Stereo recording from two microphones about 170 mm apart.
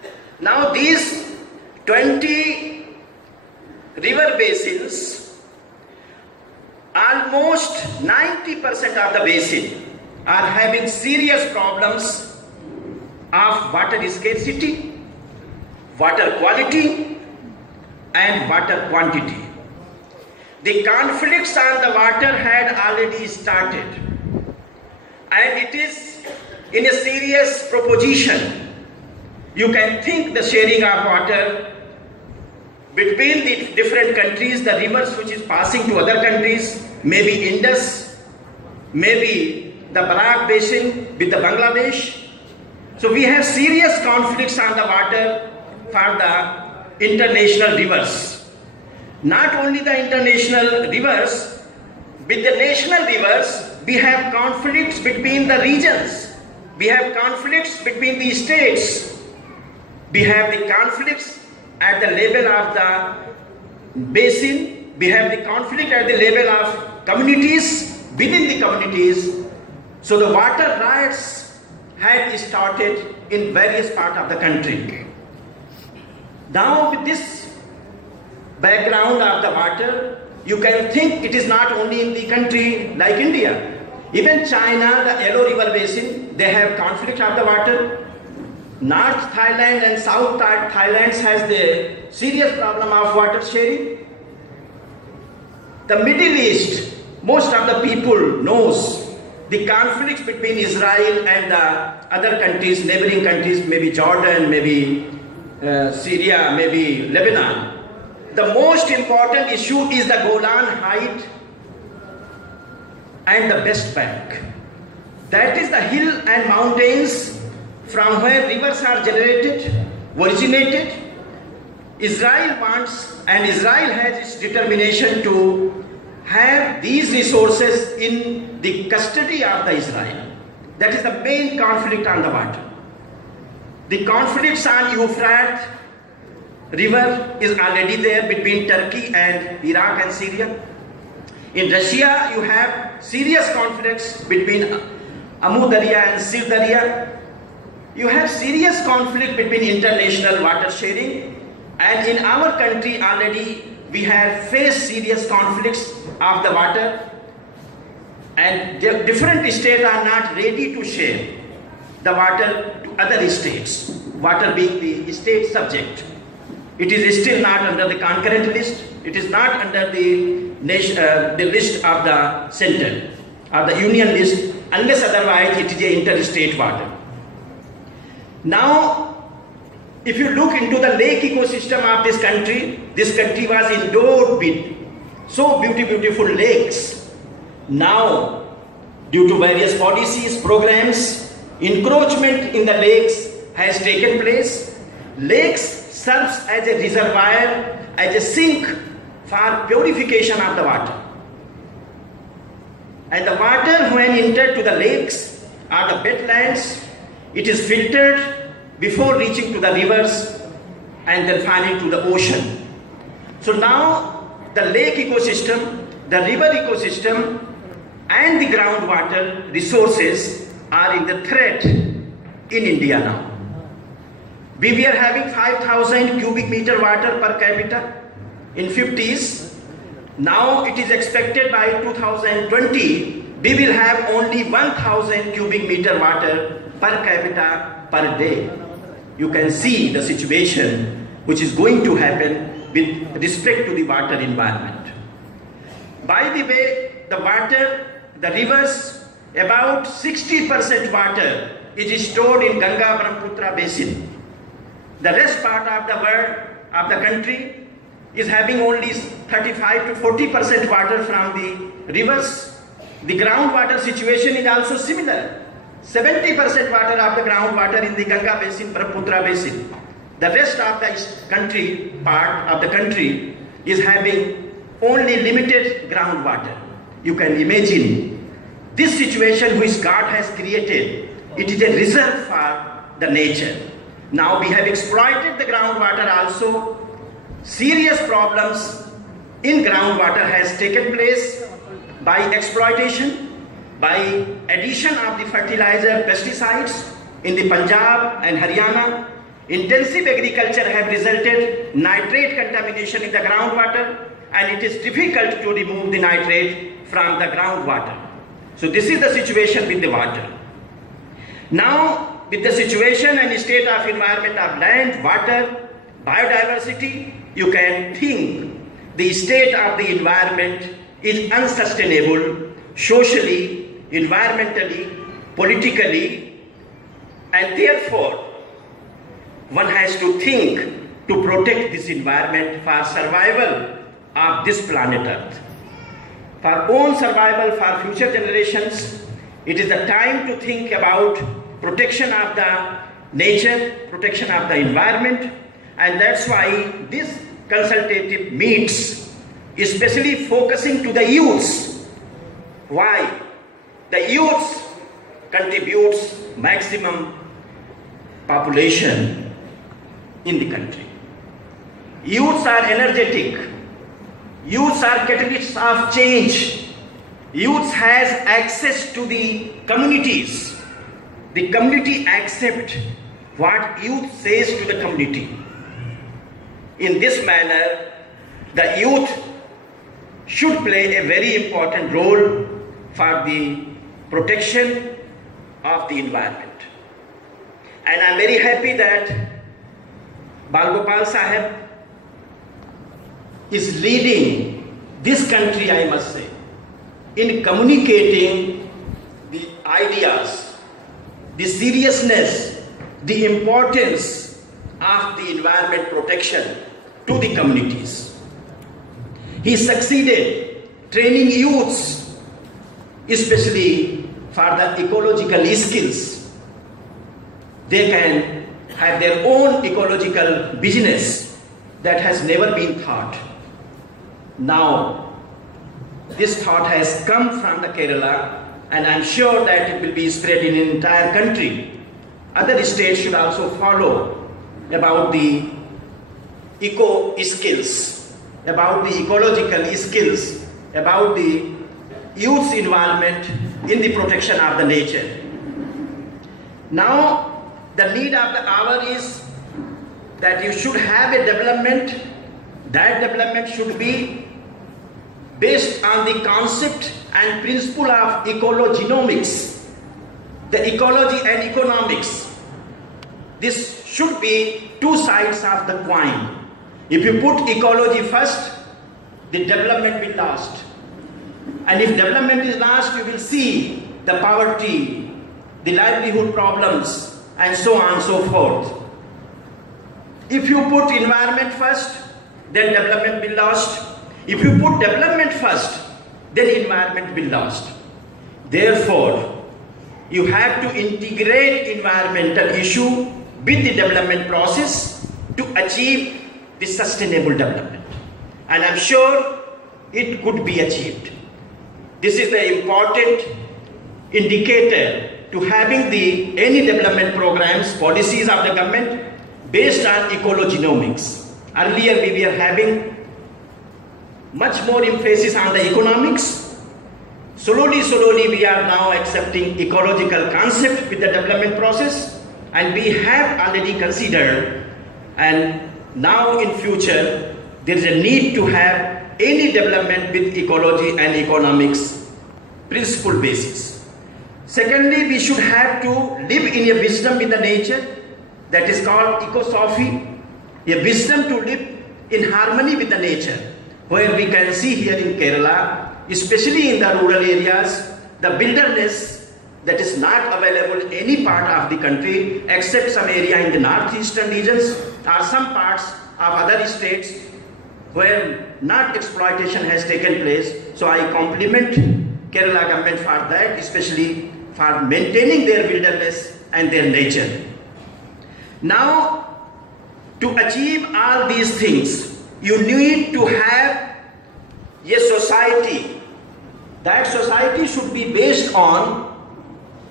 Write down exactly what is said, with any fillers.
Now these twenty river basins, almost ninety percent of the basin are having serious problems of water scarcity, water quality and water quantity. The conflicts on the water had already started, and it is in a serious proposition. You can think the sharing of water between the different countries, the rivers which is passing to other countries, maybe Indus, maybe the Barak Basin with the Bangladesh. So we have serious conflicts on the water for the international rivers. Not only the international rivers, with the national rivers, we have conflicts between the regions. We have conflicts between the states. We have the conflicts at the level of the basin. We have the conflict at the level of communities, within the communities. So the water riots had started in various parts of the country. Now with this background of the water, you can think it is not only in the country like India. Even China, the Yellow River Basin, they have conflict of the water. North Thailand and South Thailand has the serious problem of water sharing. The Middle East, most of the people knows the conflicts between Israel and the other countries, neighboring countries, maybe Jordan, maybe uh, Syria, maybe Lebanon. The most important issue is the Golan Heights and the West Bank. That is the hill and mountains from where rivers are generated, originated. Israel wants, and Israel has its determination to have these resources in the custody of the Israel. That is the main conflict on the water. The conflicts on Euphrates River is already there between Turkey and Iraq and Syria. In Russia, you have serious conflicts between Amu Darya and Sir Darya. You have serious conflict between international water sharing, and in our country already we have faced serious conflicts of the water. and different states are not ready to share the water to other states, water being the state subject. It is still not under the concurrent list. It is not under the, uh, the list of the center or the union list, unless otherwise it is a interstate water. Now, if you look into the lake ecosystem of this country, this country was endowed with so beautiful, beautiful lakes. Now, due to various policies, programs, encroachment in the lakes has taken place. Lakes serves as a reservoir, as a sink for purification of the water. And the water, when entered to the lakes or the wetlands, it is filtered before reaching to the rivers and then finally to the ocean. So now the lake ecosystem, the river ecosystem and the groundwater resources are in the threat in India now. We were having five thousand cubic meter water per capita in fifties. Now it is expected by two thousand twenty we will have only one thousand cubic meter water per capita per day. You can see the situation which is going to happen with respect to the water environment. By the way, the water, the rivers, about sixty percent water is stored in Ganga Brahmaputra basin. The rest part of the world, of the country, is having only thirty-five to forty percent water from the rivers. The groundwater situation is also similar. seventy percent water of the groundwater in the Ganga basin, Brahmaputra basin. The rest of the country, part of the country, is having only limited groundwater. You can imagine this situation which God has created, it is a reserve for the nature. Now we have exploited the groundwater also. Serious problems in groundwater has taken place by exploitation, by addition of the fertilizer pesticides in the Punjab and Haryana. Intensive agriculture have resulted nitrate contamination in the groundwater, and it is difficult to remove the nitrate from the groundwater. So this is the situation with the water. Now with the situation and state of environment of land, water, biodiversity, you can think the state of the environment is unsustainable socially, environmentally, politically, and therefore one has to think to protect this environment for survival of this planet Earth. For own survival for future generations, it is the time to think about protection of the nature, protection of the environment, and that's why this consultative meets especially focusing to the youths. Why? The youths contributes maximum population in the country. Youths are energetic. Youths are catalysts of change. Youths has access to the communities. The community accept what youth says to the community. In this manner, the youth should play a very important role for the protection of the environment. And I'm very happy that Balgopal Sahib is leading this country, I must say, in communicating the ideas, the seriousness, the importance of the environment protection to the communities. He succeeded training youths, especially for the ecological skills. They can have their own ecological business that has never been thought. Now, this thought has come from the Kerala, and I'm sure that it will be spread in the entire country. Other states should also follow about the eco skills, about the ecological skills, about the youth's involvement in the protection of the nature. Now, the need of the hour is that you should have a development. That development should be based on the concept and principle of ecologenomics, the ecology and economics. This should be two sides of the coin. If you put ecology first, the development will last. And if development is last, you will see the poverty, the livelihood problems, and so on and so forth. If you put environment first, then development will last. If you put development first, then environment will last. Therefore, you have to integrate environmental issue with the development process to achieve the sustainable development. And I'm sure it could be achieved. This is the important indicator to having the any development programs, policies of the government based on ecologenomics. Earlier we were having much more emphasis on the economics. Slowly, slowly we are now accepting ecological concept with the development process, and we have already considered, and now in future there is a need to have any development with ecology and economics principle basis. Secondly, we should have to live in a wisdom with the nature, that is called ecosophy, a wisdom to live in harmony with the nature, where we can see here in Kerala, especially in the rural areas, the wilderness that is not available in any part of the country except some area in the northeastern regions or some parts of other states where not exploitation has taken place. So I compliment Kerala government for that, especially for maintaining their wilderness and their nature. Now, to achieve all these things, you need to have a society. That society should be based on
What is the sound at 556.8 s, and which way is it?
A man's voice, 50° right (ahead or behind).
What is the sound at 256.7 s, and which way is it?
A man's voice, 50° right (ahead or behind).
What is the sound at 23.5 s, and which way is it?
A man's voice, 65° right (ahead or behind).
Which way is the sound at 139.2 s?
55° right (ahead or behind).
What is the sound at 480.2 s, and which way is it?
A man's voice, 50° right (ahead or behind).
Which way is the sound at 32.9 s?
60° right (ahead or behind).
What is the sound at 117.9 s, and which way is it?
A man's voice, 55° right (ahead or behind).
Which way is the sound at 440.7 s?
50° right (ahead or behind).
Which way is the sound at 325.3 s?
60° right (ahead or behind).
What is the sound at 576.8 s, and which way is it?
A man's voice, 40° right (ahead or behind).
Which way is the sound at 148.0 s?
50° right (ahead or behind).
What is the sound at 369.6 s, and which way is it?
A man's voice, 40° right (ahead or behind).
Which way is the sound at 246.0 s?
50° right (ahead or behind).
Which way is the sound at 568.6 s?
60° right (ahead or behind).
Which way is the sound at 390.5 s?
60° right (ahead or behind).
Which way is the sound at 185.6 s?
50° right (ahead or behind).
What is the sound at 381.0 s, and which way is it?
A man's voice, 55° right (ahead or behind).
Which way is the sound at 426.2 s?
55° right (ahead or behind).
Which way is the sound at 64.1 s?
60° right (ahead or behind).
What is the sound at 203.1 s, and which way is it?
A man's voice, 55° right (ahead or behind).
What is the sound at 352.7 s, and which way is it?
A man's voice, 60° right (ahead or behind).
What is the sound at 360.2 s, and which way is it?
A man's voice, 20° right (ahead or behind).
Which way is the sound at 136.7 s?
55° right (ahead or behind).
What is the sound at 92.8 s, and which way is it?
Speech, 35° right (ahead or behind).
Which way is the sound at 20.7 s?
60° right (ahead or behind).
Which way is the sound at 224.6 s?
50° right (ahead or behind).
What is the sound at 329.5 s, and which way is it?
A man's voice, 60° right (ahead or behind).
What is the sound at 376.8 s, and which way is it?
A man's voice, 55° right (ahead or behind).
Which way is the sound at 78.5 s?
50° right (ahead or behind).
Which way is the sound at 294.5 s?
50° right (ahead or behind).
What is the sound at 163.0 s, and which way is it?
A man's voice, 50° right (ahead or behind).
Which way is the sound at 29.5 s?
65° right (ahead or behind).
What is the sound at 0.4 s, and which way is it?
A man's voice, 55° right (ahead or behind).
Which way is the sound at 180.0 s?
50° right (ahead or behind).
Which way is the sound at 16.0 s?
65° right (ahead or behind).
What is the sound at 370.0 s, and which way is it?
A man's voice, 55° right (ahead or behind).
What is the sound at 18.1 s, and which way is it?
A man's voice, 60° right (ahead or behind).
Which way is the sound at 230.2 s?
50° right (ahead or behind).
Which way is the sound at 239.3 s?
45° right (ahead or behind).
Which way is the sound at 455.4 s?
55° right (ahead or behind).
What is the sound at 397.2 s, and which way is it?
A man's voice, 50° right (ahead or behind).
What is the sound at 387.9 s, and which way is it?
A man's voice, 55° right (ahead or behind).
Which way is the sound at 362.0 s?
5° left (ahead or behind).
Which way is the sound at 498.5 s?
55° right (ahead or behind).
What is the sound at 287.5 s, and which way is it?
A man's voice, 50° right (ahead or behind).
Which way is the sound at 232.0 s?
50° right (ahead or behind).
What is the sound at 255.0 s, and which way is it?
A man's voice, 55° right (ahead or behind).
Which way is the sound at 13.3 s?
60° right (ahead or behind).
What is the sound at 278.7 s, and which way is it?
A man's voice, 50° right (ahead or behind).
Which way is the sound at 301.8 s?
55° right (ahead or behind).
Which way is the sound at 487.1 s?
60° right (ahead or behind).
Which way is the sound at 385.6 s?
60° right (ahead or behind).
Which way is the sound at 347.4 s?
60° right (ahead or behind).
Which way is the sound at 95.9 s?
50° right (ahead or behind).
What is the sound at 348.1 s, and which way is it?
A man's voice, 60° right (ahead or behind).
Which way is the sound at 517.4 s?
55° right (ahead or behind).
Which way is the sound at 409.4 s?
55° right (ahead or behind).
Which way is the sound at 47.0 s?
60° right (ahead or behind).